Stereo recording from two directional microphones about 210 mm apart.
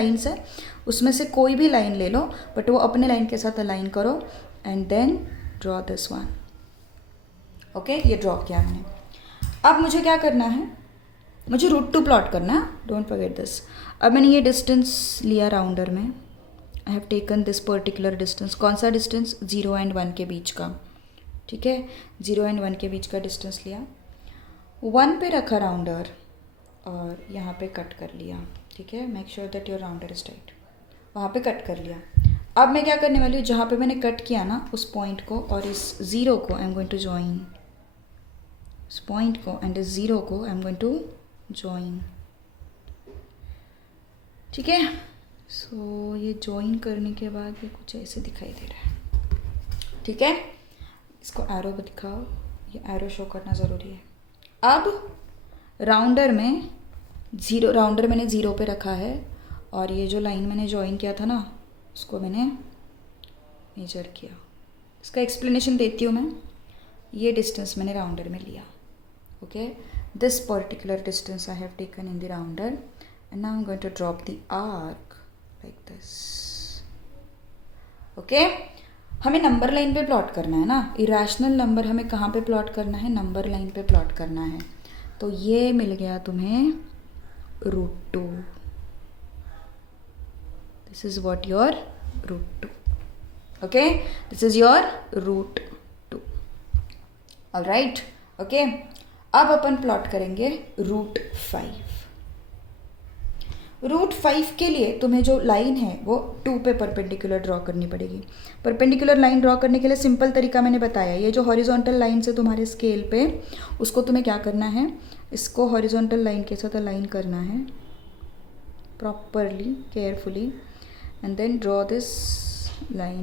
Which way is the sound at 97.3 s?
20° left (ahead or behind).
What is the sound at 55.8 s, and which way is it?
A woman's voice, 30° left (ahead or behind).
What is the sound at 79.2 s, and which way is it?
A woman's voice, 25° left (ahead or behind).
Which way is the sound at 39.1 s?
40° left (ahead or behind).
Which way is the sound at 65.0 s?
30° left (ahead or behind).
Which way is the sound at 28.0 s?
30° left (ahead or behind).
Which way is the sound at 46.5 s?
55° left (ahead or behind).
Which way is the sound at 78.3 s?
15° left (ahead or behind).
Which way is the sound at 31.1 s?
20° left (ahead or behind).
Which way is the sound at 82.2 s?
25° left (ahead or behind).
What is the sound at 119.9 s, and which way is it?
A woman's voice, 20° left (ahead or behind).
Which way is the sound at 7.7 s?
15° left (ahead or behind).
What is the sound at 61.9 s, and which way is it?
Speech, 30° left (ahead or behind).